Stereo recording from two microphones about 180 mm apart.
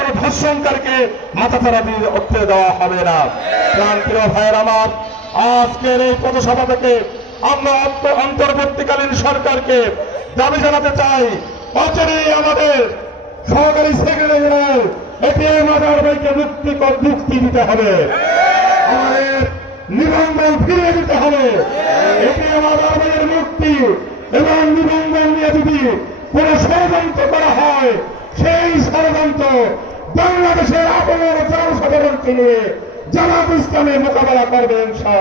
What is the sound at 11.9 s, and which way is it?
A man's voice, 20° left (ahead or behind).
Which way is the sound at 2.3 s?
40° left (ahead or behind).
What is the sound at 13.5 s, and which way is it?
A man's voice, 50° left (ahead or behind).